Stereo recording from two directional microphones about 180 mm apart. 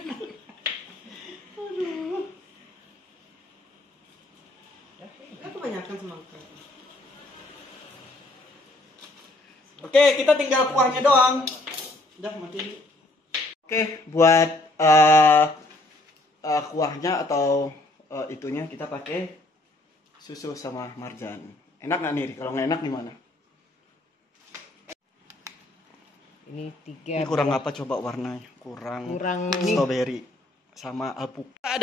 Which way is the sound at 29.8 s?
Centre (ahead or behind).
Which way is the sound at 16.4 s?
20° left (ahead or behind).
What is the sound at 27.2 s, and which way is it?
A man's voice, 5° left (ahead or behind).